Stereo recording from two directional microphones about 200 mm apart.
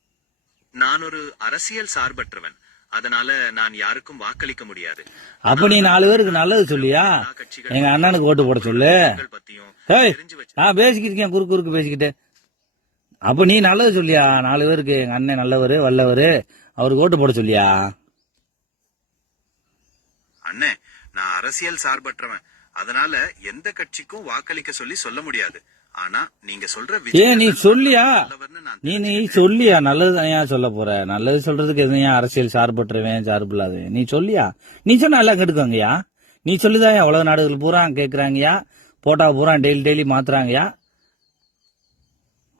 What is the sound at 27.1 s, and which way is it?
Speech, 35° right (ahead or behind).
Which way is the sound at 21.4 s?
10° left (ahead or behind).